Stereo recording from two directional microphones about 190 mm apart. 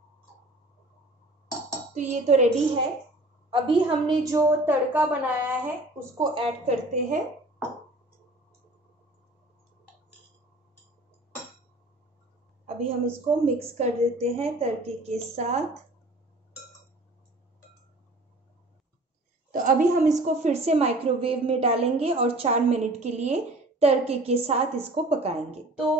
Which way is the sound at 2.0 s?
35° right (ahead or behind).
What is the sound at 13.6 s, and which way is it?
A woman's voice, 35° right (ahead or behind).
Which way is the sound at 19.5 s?
45° right (ahead or behind).